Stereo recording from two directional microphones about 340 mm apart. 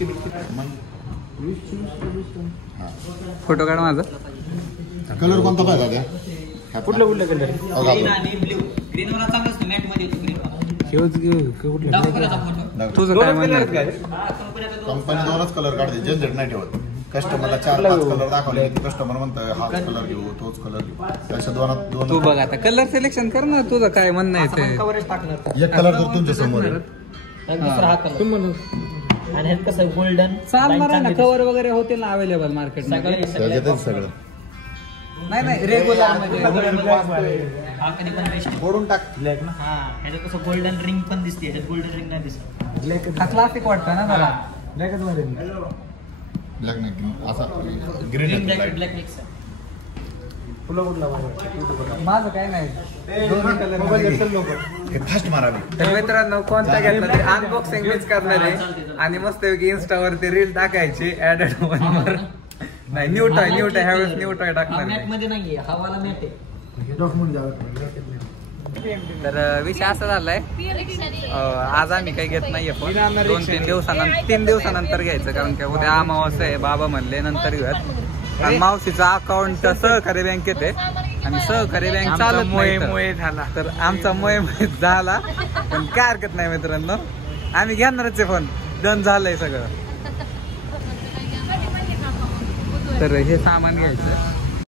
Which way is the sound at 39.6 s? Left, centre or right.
Right.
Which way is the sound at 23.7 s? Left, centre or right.
Right.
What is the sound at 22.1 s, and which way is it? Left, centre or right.
Speech, right.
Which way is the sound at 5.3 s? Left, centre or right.
Centre.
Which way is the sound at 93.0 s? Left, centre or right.
Centre.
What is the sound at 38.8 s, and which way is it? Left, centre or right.
A man's voice, centre.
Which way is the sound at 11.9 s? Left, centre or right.
Right.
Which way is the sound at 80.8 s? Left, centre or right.
Centre.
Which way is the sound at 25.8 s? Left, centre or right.
Centre.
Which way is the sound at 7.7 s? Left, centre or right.
Right.